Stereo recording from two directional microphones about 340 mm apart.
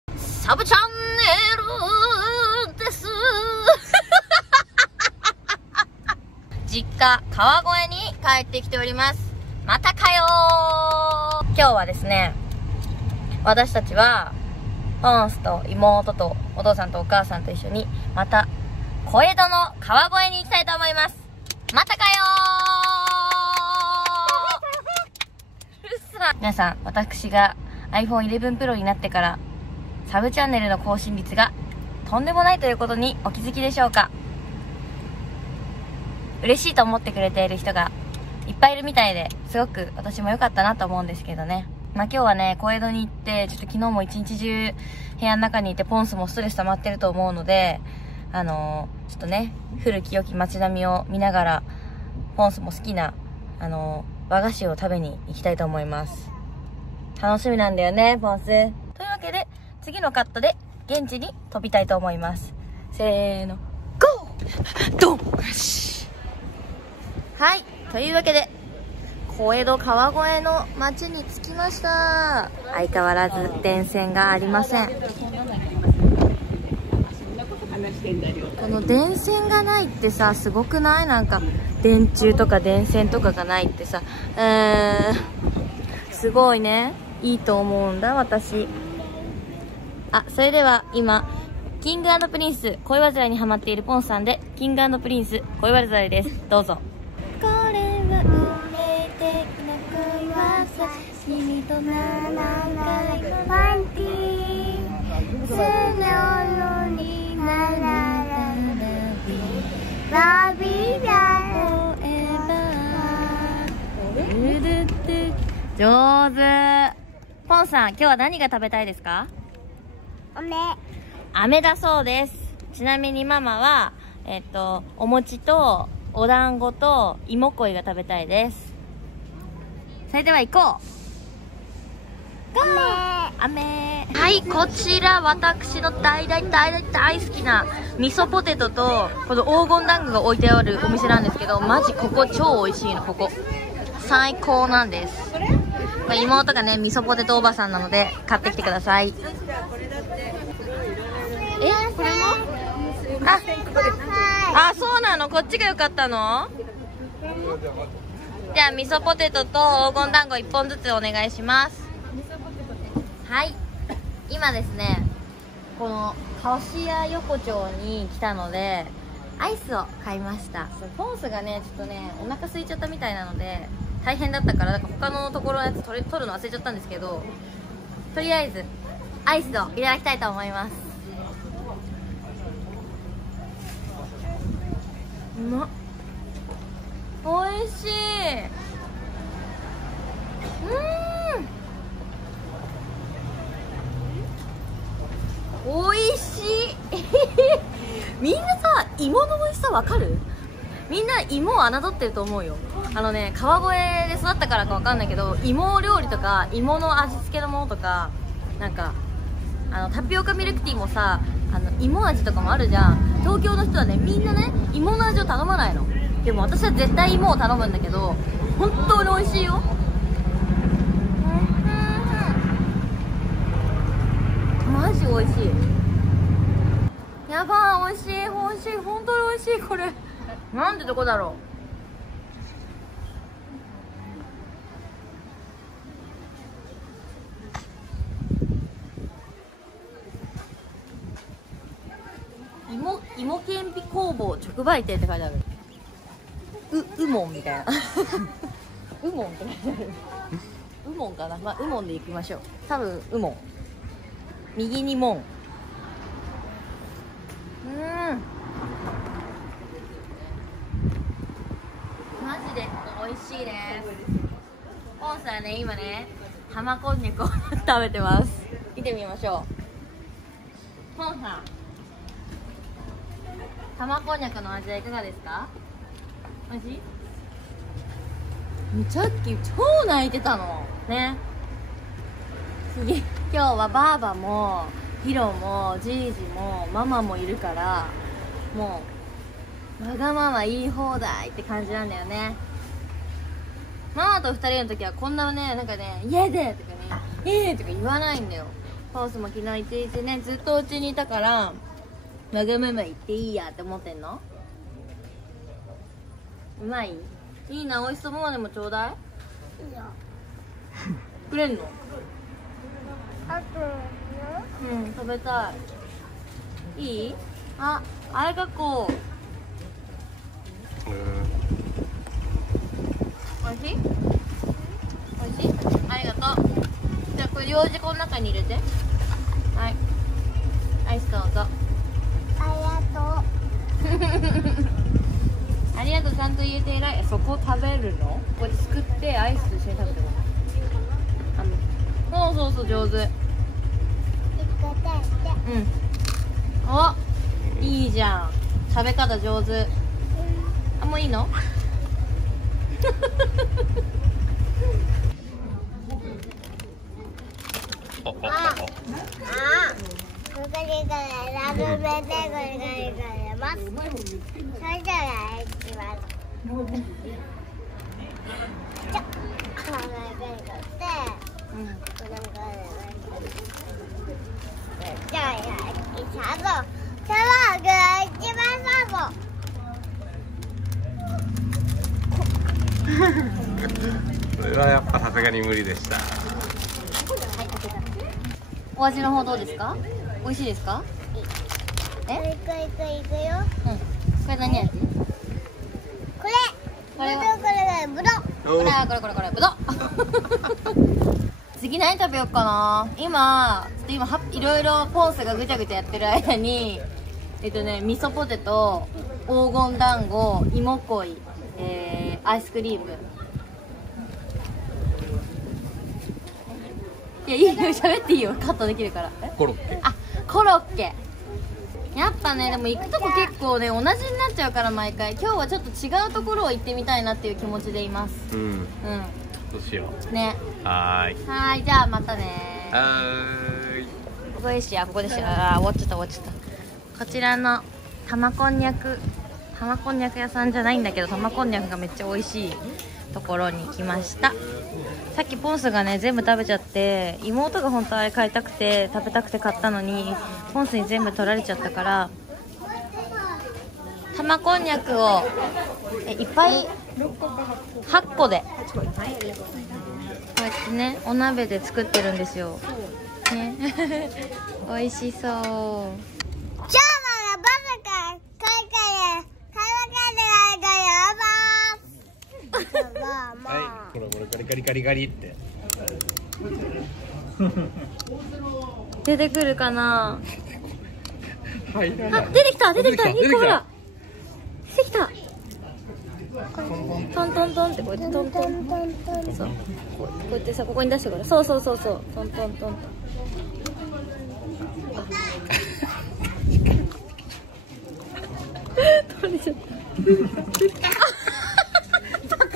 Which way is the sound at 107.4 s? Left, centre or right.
Centre.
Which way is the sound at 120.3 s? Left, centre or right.
Centre.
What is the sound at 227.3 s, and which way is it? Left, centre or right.
Speech, centre.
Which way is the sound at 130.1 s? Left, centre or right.
Left.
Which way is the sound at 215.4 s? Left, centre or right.
Centre.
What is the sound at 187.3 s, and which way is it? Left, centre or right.
A woman's voice, centre.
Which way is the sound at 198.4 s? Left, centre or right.
Centre.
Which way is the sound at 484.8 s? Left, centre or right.
Centre.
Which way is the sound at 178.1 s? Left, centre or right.
Centre.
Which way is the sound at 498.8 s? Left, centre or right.
Centre.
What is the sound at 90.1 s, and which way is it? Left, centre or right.
A woman's voice, centre.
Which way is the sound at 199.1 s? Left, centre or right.
Centre.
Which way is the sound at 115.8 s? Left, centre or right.
Left.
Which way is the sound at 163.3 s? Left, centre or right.
Centre.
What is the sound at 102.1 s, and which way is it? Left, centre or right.
Child singing, centre.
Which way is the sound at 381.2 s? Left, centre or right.
Centre.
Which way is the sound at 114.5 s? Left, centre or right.
Left.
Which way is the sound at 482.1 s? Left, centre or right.
Centre.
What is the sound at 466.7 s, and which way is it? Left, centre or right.
Child singing, centre.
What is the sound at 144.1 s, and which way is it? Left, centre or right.
A woman's voice, centre.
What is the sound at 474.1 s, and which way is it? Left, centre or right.
Speech, left.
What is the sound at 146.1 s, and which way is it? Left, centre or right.
A woman's voice, centre.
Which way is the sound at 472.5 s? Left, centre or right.
Centre.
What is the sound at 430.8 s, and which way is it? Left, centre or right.
Music, centre.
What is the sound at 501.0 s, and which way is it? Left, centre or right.
Music, centre.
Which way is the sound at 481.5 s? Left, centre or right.
Left.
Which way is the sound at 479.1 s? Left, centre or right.
Centre.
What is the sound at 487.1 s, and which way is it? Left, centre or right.
Speech, centre.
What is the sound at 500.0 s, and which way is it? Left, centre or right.
Speech, left.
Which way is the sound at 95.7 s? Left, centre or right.
Centre.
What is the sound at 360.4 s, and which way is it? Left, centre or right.
Child singing, centre.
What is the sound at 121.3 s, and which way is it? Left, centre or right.
A woman's voice, centre.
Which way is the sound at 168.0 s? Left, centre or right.
Centre.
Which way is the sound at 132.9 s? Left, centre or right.
Centre.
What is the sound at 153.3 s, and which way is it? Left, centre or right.
A woman's voice, centre.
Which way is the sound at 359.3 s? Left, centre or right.
Centre.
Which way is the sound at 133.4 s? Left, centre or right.
Left.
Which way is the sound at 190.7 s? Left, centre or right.
Centre.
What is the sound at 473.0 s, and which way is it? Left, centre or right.
A child's voice, centre.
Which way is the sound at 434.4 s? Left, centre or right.
Centre.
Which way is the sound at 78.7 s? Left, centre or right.
Centre.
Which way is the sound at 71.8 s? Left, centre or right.
Centre.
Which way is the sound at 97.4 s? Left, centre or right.
Centre.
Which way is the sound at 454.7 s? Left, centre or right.
Centre.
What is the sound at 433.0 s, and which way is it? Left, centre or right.
Speech, centre.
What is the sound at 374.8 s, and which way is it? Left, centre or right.
Child singing, centre.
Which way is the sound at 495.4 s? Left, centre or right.
Left.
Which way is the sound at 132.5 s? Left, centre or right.
Left.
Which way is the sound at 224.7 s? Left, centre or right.
Centre.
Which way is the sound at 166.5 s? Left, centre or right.
Centre.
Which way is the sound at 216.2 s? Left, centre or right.
Centre.